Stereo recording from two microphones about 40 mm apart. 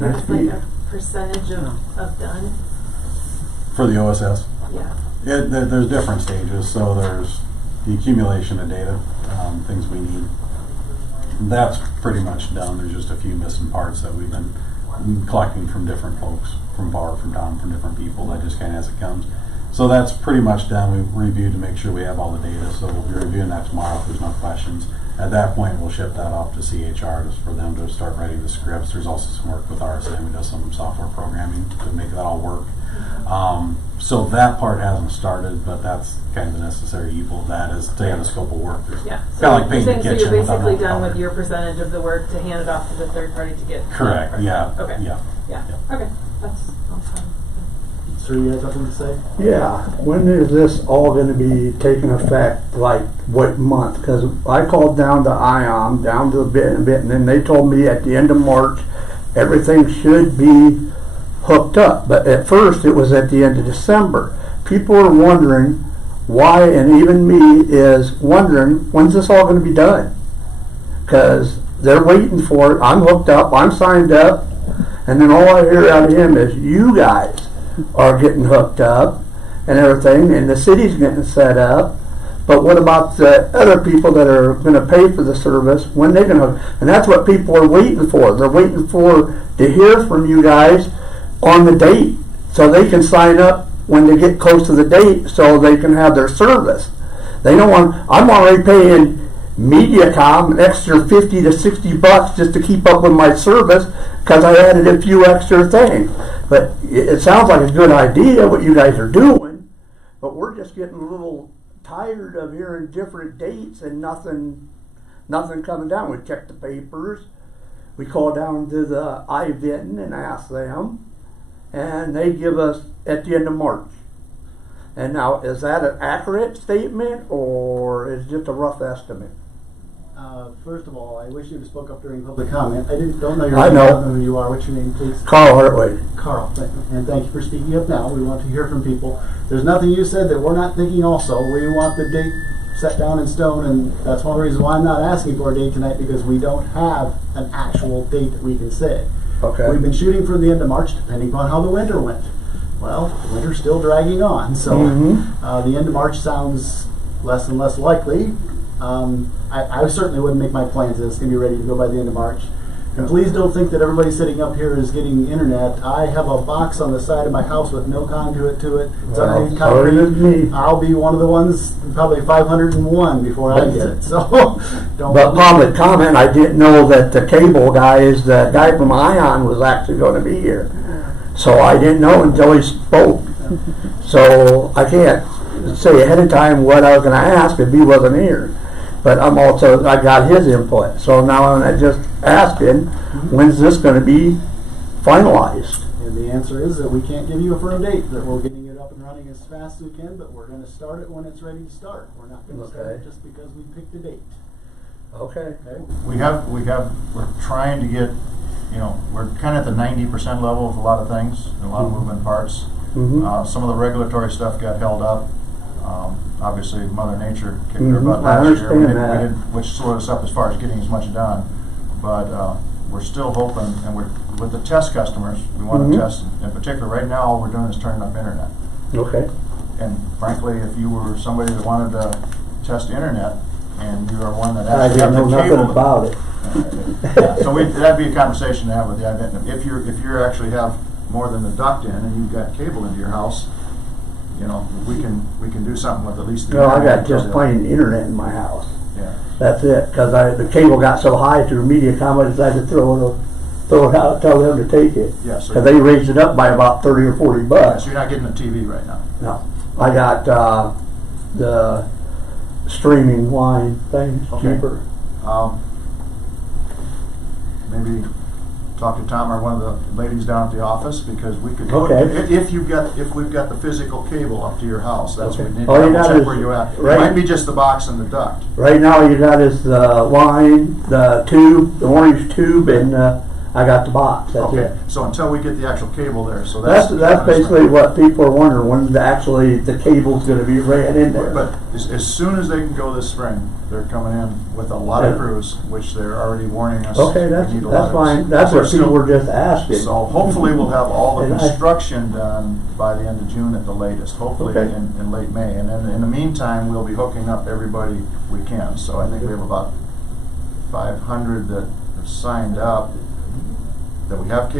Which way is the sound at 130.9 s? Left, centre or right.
Centre.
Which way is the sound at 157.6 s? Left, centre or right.
Centre.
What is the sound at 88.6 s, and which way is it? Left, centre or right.
Speech, centre.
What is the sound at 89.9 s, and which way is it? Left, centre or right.
A man's voice, centre.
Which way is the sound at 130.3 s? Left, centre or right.
Left.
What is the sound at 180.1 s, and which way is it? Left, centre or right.
A man's voice, centre.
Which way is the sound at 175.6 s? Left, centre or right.
Centre.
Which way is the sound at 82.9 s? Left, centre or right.
Centre.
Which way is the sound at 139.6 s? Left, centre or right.
Left.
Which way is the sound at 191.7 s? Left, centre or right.
Centre.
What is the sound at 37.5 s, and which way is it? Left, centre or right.
A man's voice, centre.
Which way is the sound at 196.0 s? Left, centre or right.
Centre.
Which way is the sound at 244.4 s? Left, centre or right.
Centre.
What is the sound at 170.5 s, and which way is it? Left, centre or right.
A man's voice, centre.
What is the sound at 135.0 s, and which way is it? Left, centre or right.
Speech, centre.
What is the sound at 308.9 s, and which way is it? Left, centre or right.
Speech, centre.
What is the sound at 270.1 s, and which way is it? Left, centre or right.
Speech, centre.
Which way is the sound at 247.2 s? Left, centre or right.
Centre.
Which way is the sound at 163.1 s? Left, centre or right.
Centre.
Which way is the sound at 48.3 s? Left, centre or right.
Centre.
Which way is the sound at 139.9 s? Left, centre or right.
Centre.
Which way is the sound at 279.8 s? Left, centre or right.
Right.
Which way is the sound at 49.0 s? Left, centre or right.
Centre.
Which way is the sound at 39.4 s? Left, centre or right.
Centre.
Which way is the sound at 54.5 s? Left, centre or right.
Centre.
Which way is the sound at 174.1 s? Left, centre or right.
Left.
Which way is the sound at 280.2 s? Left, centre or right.
Centre.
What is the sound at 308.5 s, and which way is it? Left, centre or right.
Speech, centre.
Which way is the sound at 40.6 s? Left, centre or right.
Centre.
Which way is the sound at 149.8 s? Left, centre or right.
Centre.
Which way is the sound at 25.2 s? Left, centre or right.
Centre.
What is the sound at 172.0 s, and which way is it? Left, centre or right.
A man's voice, centre.